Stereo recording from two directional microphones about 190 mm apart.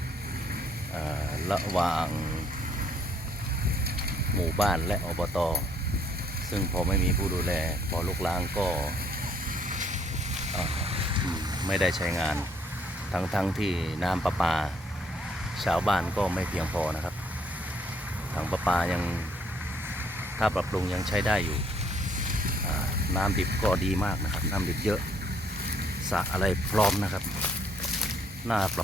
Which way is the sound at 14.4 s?
Centre (ahead or behind).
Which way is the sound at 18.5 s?
Centre (ahead or behind).